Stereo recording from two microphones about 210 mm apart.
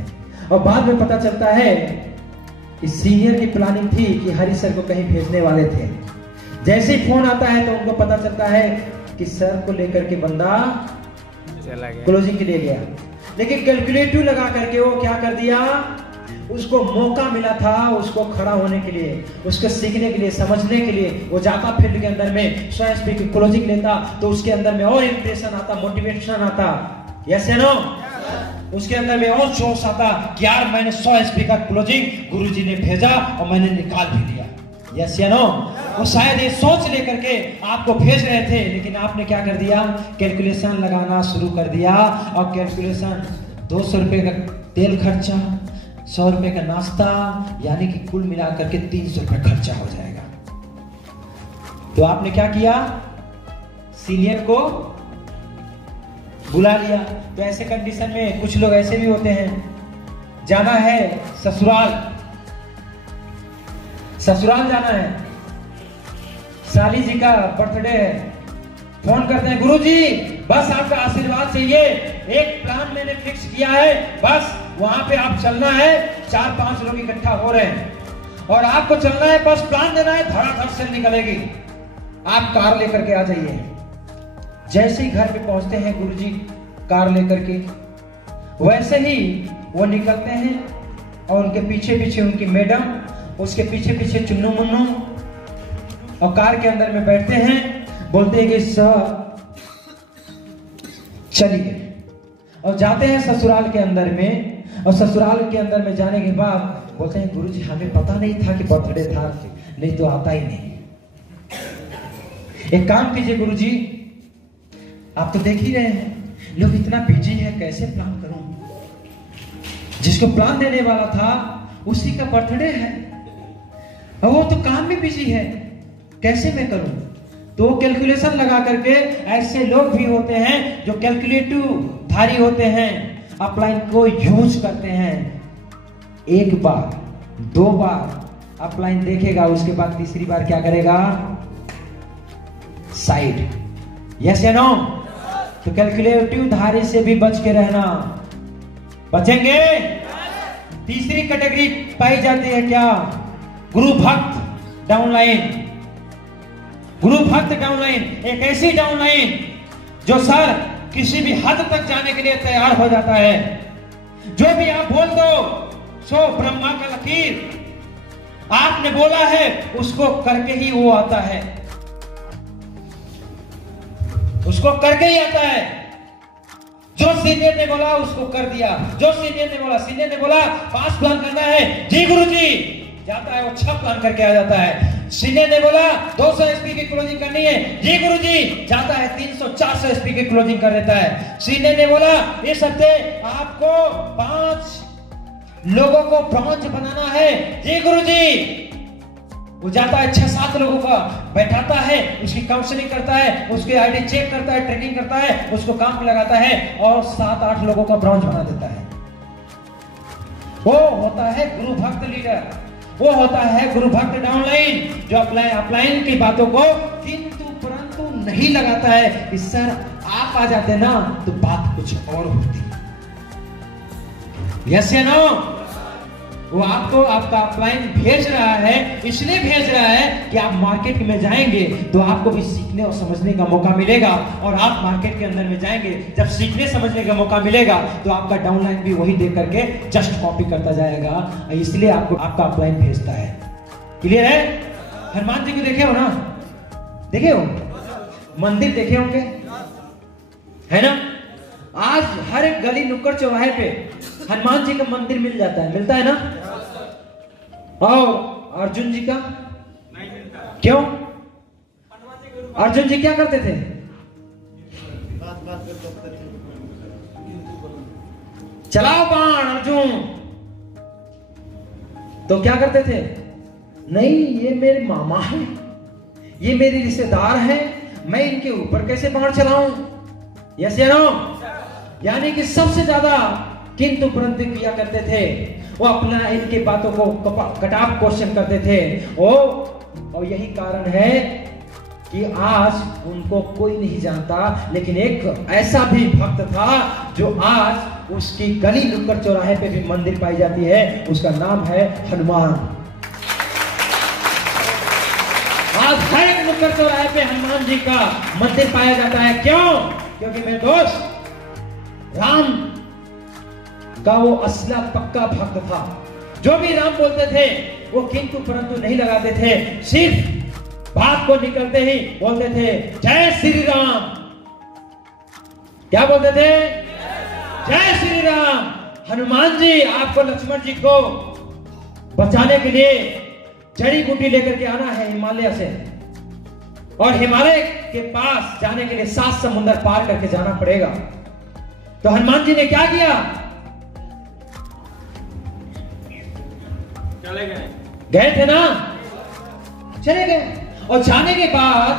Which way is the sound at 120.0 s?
45° left (ahead or behind).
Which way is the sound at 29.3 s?
40° left (ahead or behind).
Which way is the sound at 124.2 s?
45° left (ahead or behind).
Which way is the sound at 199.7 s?
40° left (ahead or behind).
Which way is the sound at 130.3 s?
35° left (ahead or behind).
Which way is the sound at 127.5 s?
45° left (ahead or behind).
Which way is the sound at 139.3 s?
30° left (ahead or behind).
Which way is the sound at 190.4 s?
40° left (ahead or behind).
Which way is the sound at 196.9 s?
40° left (ahead or behind).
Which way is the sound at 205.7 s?
45° left (ahead or behind).